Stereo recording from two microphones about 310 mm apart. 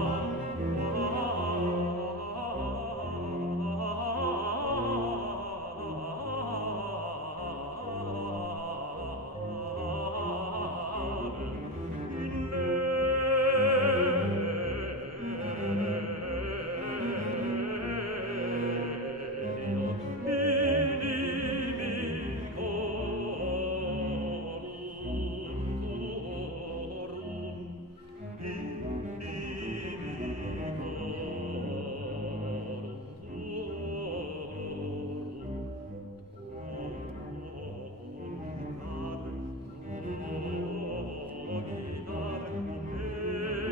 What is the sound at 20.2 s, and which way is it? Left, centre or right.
Opera, right.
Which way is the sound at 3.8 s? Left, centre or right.
Right.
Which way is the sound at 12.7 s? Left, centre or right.
Right.